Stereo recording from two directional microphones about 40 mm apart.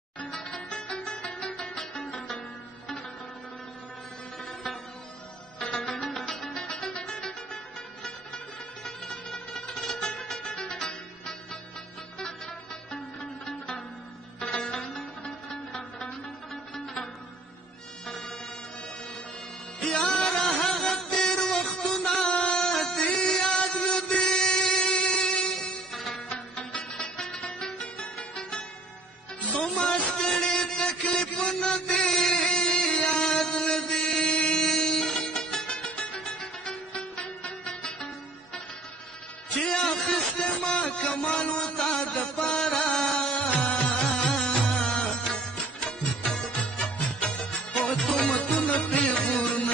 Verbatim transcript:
कमाल होता दपारा ओ तुम तुम पे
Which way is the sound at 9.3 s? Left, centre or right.
Centre.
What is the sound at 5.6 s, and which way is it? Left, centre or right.
Music, left.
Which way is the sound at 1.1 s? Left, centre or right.
Left.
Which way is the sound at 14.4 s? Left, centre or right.
Left.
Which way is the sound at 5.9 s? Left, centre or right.
Centre.